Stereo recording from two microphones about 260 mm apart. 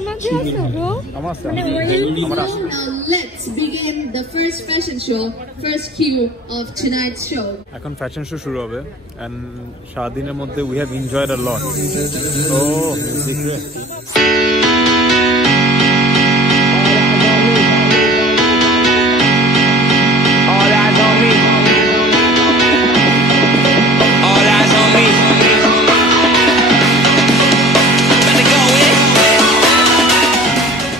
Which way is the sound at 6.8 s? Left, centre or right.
Centre.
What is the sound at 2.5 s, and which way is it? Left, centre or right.
A woman's voice, right.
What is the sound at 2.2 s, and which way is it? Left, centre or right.
Speech, centre.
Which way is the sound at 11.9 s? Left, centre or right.
Left.